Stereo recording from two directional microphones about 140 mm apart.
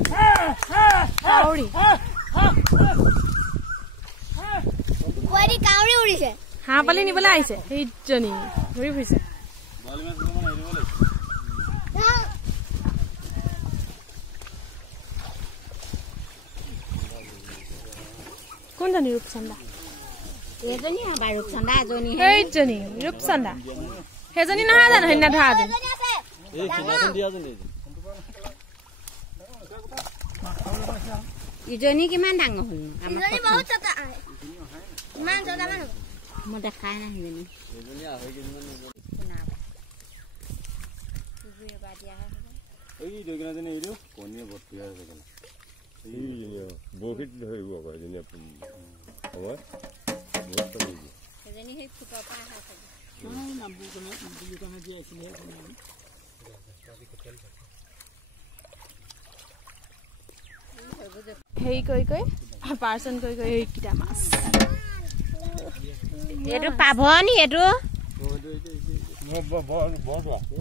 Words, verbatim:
কাউৰী কাউৰী উৰিছে হাঁহ পালি নিবলৈ আহিছে সেইজনী ঘূৰি ফুৰিছে কোনজনী ৰূপচন্দা এজনী আমাৰ ৰূপচন্দা এজনী সেইজনী ৰূপচন্দা সেইজনী নহয় জানো সেইদিনা ধৰা এজনী ইজনী কিমান ডাঙৰ হ'ল ইজনী বহুত চটা ইমান চটা মান মই দেখাই নাই ইজনী ইজনী আঢ়ৈ কেজি মান শুনাব বুজিয়ে বাদিয়া এই দুইজনী এৰিও কণীয়ে ভৰ্তি হৈ আছে কেলা এই বহুত ধৰিব আকৌ এজনী হয় বহুত ধৰিব এজনী সেই ফুটা পা আছে নাই নাম্বু কোনে বুলি কোনে দি আছিলে কোনে হেই কই কই পাৰ্সন কই কই এই কিটা মাছ এটো পাভনি এটো বৰ বৰ বৰ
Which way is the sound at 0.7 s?
25° left (ahead or behind).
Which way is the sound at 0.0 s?
15° left (ahead or behind).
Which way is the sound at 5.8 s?
50° right (ahead or behind).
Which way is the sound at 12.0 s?
55° left (ahead or behind).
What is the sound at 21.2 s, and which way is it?
Speech, 55° left (ahead or behind).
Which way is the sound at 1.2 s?
30° left (ahead or behind).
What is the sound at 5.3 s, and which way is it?
Child singing, 60° right (ahead or behind).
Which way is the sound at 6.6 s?
10° right (ahead or behind).